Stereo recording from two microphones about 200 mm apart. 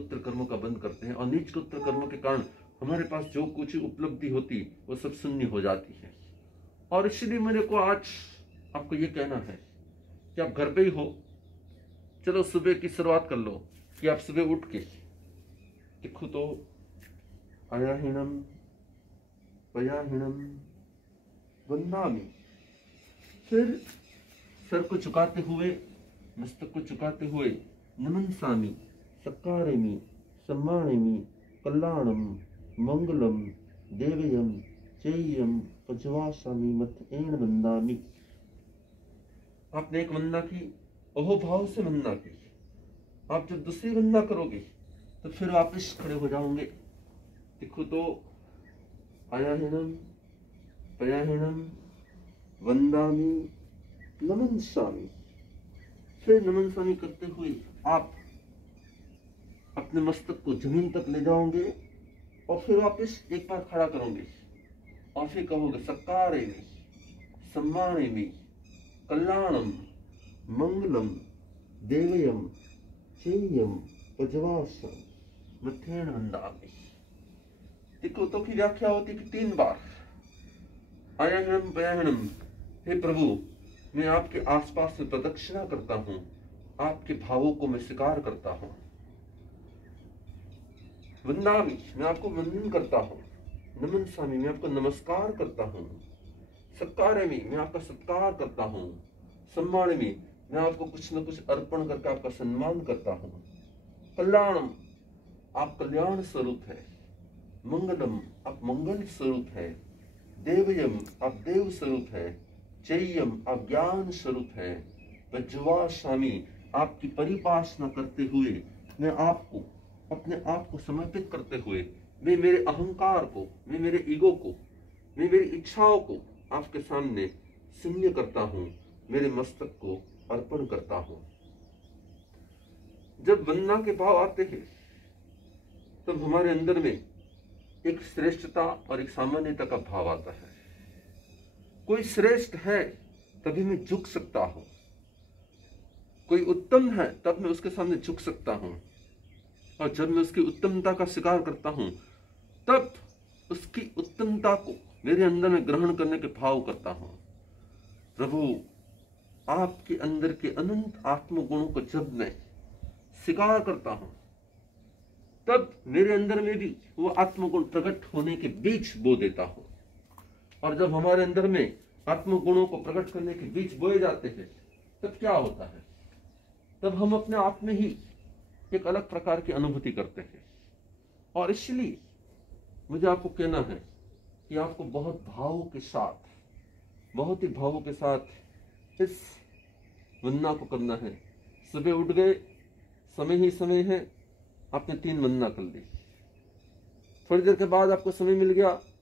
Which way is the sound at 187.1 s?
15° left (ahead or behind).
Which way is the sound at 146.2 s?
5° left (ahead or behind).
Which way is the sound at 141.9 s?
5° left (ahead or behind).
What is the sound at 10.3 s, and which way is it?
A man's voice, centre (ahead or behind).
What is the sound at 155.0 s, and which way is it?
Speech, 5° left (ahead or behind).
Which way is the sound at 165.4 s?
Centre (ahead or behind).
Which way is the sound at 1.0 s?
10° left (ahead or behind).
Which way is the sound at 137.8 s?
10° left (ahead or behind).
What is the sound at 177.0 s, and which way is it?
Speech, 10° left (ahead or behind).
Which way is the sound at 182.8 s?
5° left (ahead or behind).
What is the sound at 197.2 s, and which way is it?
Speech, 15° left (ahead or behind).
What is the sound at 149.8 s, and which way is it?
Speech, 5° left (ahead or behind).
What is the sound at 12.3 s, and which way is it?
A man's voice, 5° right (ahead or behind).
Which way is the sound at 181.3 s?
5° left (ahead or behind).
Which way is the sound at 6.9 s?
10° left (ahead or behind).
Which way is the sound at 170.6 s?
20° left (ahead or behind).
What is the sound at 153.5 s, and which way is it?
Speech, 5° left (ahead or behind).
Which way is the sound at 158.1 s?
15° left (ahead or behind).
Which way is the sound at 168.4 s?
40° left (ahead or behind).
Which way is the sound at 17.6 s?
5° left (ahead or behind).